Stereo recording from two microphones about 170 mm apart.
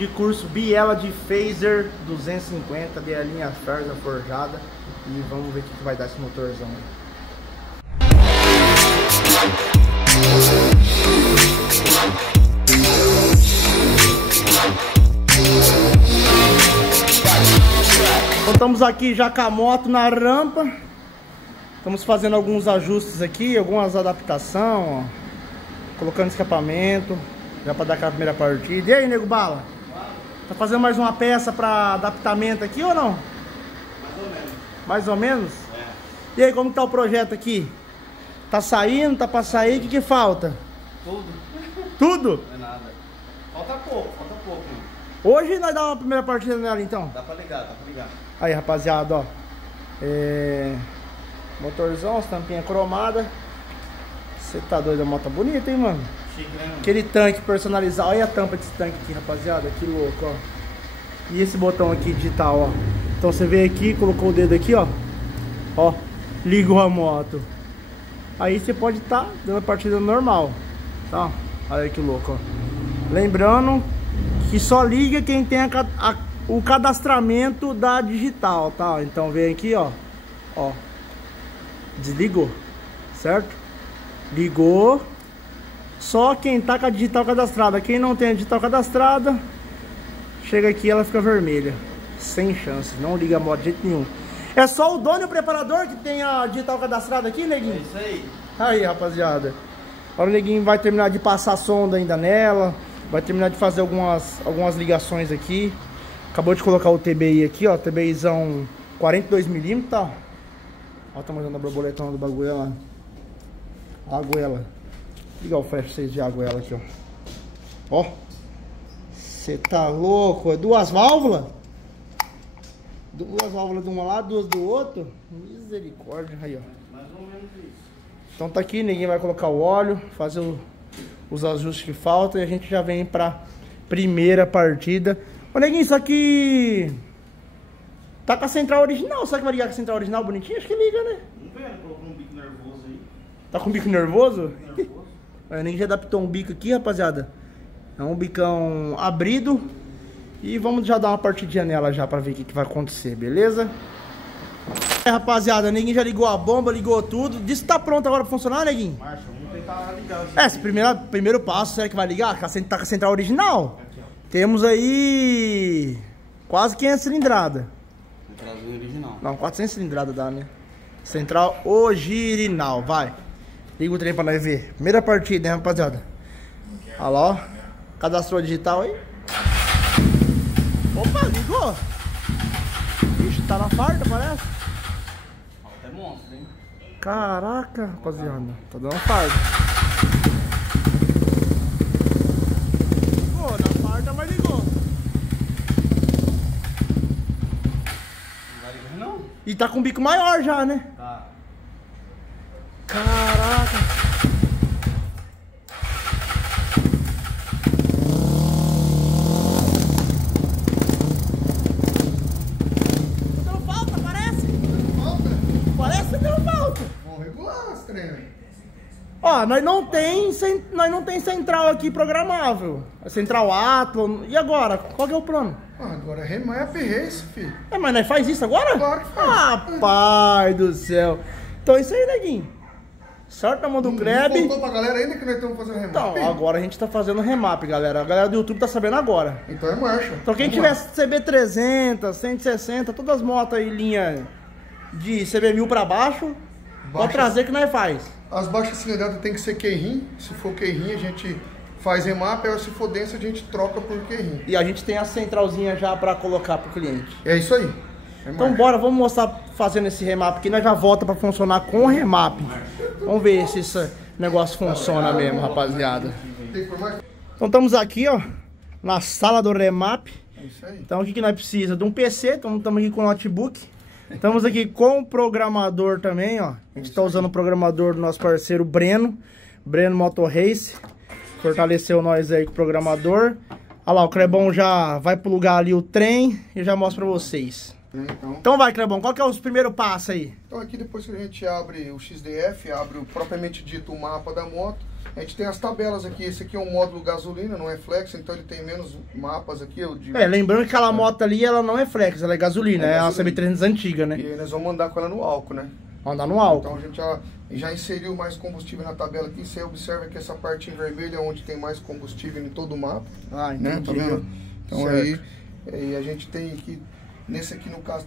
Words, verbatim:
de curso biela de phaser duzentos e cinquenta, de a linha Ferza forjada, e vamos ver o que vai dar esse motorzão aí. Então, estamos aqui já com a moto na rampa, estamos fazendo alguns ajustes aqui, algumas adaptações, ó, colocando escapamento, já para dar aquela primeira partida. E aí, nego bala? Tá fazendo mais uma peça para adaptamento aqui ou não? Mais ou menos. Mais ou menos? É. E aí, como tá o projeto aqui? Tá saindo, tá para sair, o que que falta? Tudo. Tudo? Não é nada. Falta pouco, falta pouco. Hoje nós dá uma primeira partida nela então? Dá pra ligar, dá pra ligar. Aí, rapaziada, ó. É... motorzão, estampinha cromada. Você tá doido, a moto bonita, hein, mano? Chegando. Aquele tanque personalizado. Olha a tampa desse tanque aqui, rapaziada. Que louco, ó. E esse botão aqui digital, ó. Então você veio aqui, colocou o dedo aqui, ó. Ó, ligou a moto. Aí você pode estar tá dando a partida normal, tá? Olha que louco, ó. Lembrando que só liga quem tem a, a, o cadastramento da digital, tá? Então vem aqui, ó. Ó. Desligou, certo? Ligou. Só quem tá com a digital cadastrada. Quem não tem a digital cadastrada, chega aqui, ela fica vermelha. Sem chance, não liga a moto de jeito nenhum. É só o dono e o preparador que tem a digital cadastrada aqui, neguinho? É isso aí. Aí, rapaziada. Agora o neguinho vai terminar de passar a sonda ainda nela. Vai terminar de fazer algumas, algumas ligações aqui. Acabou de colocar o T B I aqui, ó. TBIzão quarenta e dois milímetros, tá? Olha o tamanho da borboletona do bagulho lá. A goela. Ligar o flash pra vocês de água ela aqui, ó. Ó. Você tá louco? É duas válvulas? Duas válvulas de uma lá, duas do outro. Misericórdia. Aí, ó. Mais ou menos isso. Então tá aqui, ninguém vai colocar o óleo, fazer o, os ajustes que faltam e a gente já vem pra primeira partida. Ô, neguinho, isso aqui tá com a central original. Será que vai ligar com a central original bonitinha? Acho que liga, né? Não vê, colocou um bico nervoso aí. Tá com um bico nervoso? Nervoso. A gente já adaptou um bico aqui, rapaziada. É um bicão abrido. E vamos já dar uma partidinha nela já pra ver o que, que vai acontecer, beleza? É, rapaziada, ninguém já ligou a bomba, ligou tudo. Disse que tá pronto agora pra funcionar, neguinho? Marcha, vamos tentar ligar. É, esse primeiro, primeiro passo, será que vai ligar? Tá com a central original. Aqui, ó. Temos aí quase quinhentas cilindradas. Centralzinha original. Não, quatrocentas cilindradas dá, né? Central Original, vai. Liga o trem pra nós ver. Primeira partida, hein, rapaziada. Olha lá, ó. Cadastrou digital aí. Opa, ligou. Ixi, tá na farda, parece. Até monstro, hein? Caraca, rapaziada. Tá dando farda. Ligou, na farda, mas ligou. Não vai ligar, não? E tá com bico maior já, né? Tá. Caraca. Ó, nós não tem, nós não tem central aqui programável. A central Athlon. E agora? Qual que é o plano? Ah, agora é remar P-Race, filho. É, mas nós faz isso agora? Claro que faz. Ah, pai do céu. Então é isso aí, neguinho. Certo na mão do Kreb. Não contou pra galera ainda que nós estamos fazendo remap? Então, agora a gente tá fazendo remap, galera. A galera do YouTube tá sabendo agora. Então é marcha. Então quem tiver C B trezentos, cento e sessenta, todas as motos aí, linha de C B mil pra baixo, Baixa, pode trazer que nós faz. As baixas cilindradas tem que ser Keirin. Se for Keirin, a gente faz remap. Ou se for densa, a gente troca por Keirin. E a gente tem a centralzinha já pra colocar pro cliente. É isso aí. É então bora, vamos mostrar fazendo esse remap aqui. Nós já volta pra funcionar com o remap. Vamos ver se esse negócio funciona mesmo, rapaziada. Então estamos aqui, ó, na sala do remap. É isso aí. Então o que, que nós precisamos? De um P C, então estamos aqui com o notebook. Estamos aqui com o programador também, ó. A gente tá usando o programador do nosso parceiro Breno. Breno Moto Race. Fortaleceu nós aí com o programador. Olha lá, o Clebão já vai pro lugar ali o trem e já mostra pra vocês. Então, então vai, Clebão, qual que é os primeiros passos aí? Então aqui depois que a gente abre o X D F, abre o propriamente dito o mapa da moto, a gente tem as tabelas aqui. Esse aqui é um módulo gasolina, não é flex, então ele tem menos mapas aqui. Eu digo, é, lembrando que aquela moto ali, ela não é flex, ela é gasolina, é, é a C B trezentos antiga, né? E aí nós vamos andar com ela no álcool, né? Andar no álcool. Então a gente já, já inseriu mais combustível na tabela aqui. Você observa que essa parte em vermelho é onde tem mais combustível em todo o mapa. Ah, entendi. Né? Tá vendo? Então certo. Aí e a gente tem aqui, nesse aqui no caso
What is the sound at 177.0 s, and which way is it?
A man's voice, 5° left (ahead or behind).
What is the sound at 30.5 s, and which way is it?
A woman's voice, 5° left (ahead or behind).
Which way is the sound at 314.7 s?
60° right (ahead or behind).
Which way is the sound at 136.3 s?
10° left (ahead or behind).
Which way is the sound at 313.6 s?
50° right (ahead or behind).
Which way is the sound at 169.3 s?
5° left (ahead or behind).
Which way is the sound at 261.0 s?
10° left (ahead or behind).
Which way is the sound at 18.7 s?
10° left (ahead or behind).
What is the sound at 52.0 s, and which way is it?
Speech, 5° right (ahead or behind).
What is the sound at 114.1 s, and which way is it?
Speech, 20° right (ahead or behind).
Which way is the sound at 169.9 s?
5° right (ahead or behind).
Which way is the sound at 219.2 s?
10° left (ahead or behind).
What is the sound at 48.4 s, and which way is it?
Speech, 10° left (ahead or behind).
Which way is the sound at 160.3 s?
10° left (ahead or behind).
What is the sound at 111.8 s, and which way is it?
Speech, 25° right (ahead or behind).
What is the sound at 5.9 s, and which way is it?
A man's voice, 5° left (ahead or behind).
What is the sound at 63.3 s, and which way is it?
Speech, centre (ahead or behind).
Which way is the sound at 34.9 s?
5° left (ahead or behind).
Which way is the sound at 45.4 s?
5° left (ahead or behind).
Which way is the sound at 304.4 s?
10° right (ahead or behind).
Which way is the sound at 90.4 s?
5° left (ahead or behind).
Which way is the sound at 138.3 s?
10° left (ahead or behind).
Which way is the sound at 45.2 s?
10° left (ahead or behind).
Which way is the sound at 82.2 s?
5° left (ahead or behind).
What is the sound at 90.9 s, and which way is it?
A man's voice, centre (ahead or behind).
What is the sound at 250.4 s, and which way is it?
A man's voice, centre (ahead or behind).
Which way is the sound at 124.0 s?
45° right (ahead or behind).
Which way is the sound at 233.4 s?
Centre (ahead or behind).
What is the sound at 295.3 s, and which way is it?
A man's voice, 10° right (ahead or behind).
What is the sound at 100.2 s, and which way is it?
A man's voice, 5° right (ahead or behind).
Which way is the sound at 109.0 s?
15° left (ahead or behind).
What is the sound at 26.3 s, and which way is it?
Speech, 10° left (ahead or behind).